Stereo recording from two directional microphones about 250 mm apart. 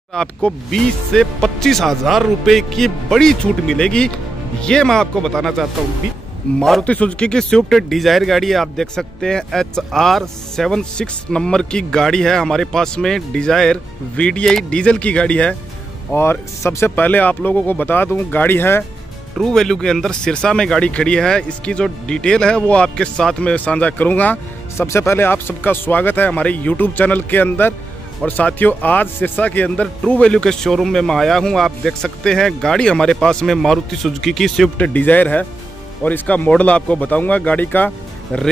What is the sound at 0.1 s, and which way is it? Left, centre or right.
Speech, centre.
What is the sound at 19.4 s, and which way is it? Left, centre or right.
Speech, centre.